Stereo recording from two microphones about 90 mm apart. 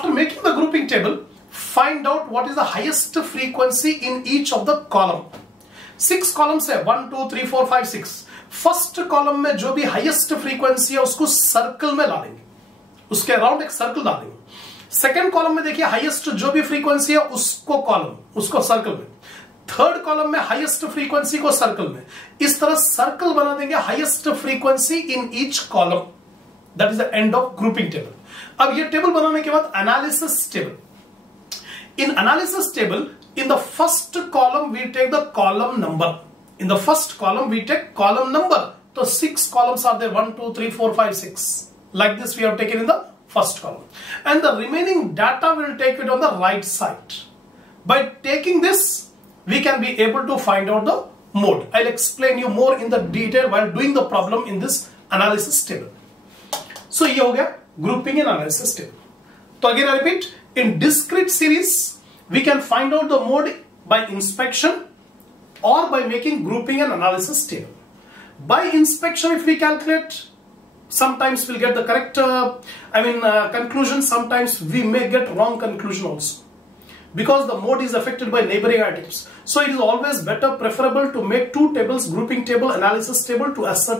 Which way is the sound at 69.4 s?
25° left (ahead or behind).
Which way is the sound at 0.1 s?
5° right (ahead or behind).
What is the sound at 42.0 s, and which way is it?
Speech, centre (ahead or behind).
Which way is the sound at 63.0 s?
10° left (ahead or behind).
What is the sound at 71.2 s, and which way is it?
Speech, 25° left (ahead or behind).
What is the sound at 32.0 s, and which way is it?
Speech, centre (ahead or behind).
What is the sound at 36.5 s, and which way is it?
Speech, 5° right (ahead or behind).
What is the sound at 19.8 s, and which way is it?
A woman's voice, 5° right (ahead or behind).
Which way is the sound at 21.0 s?
Centre (ahead or behind).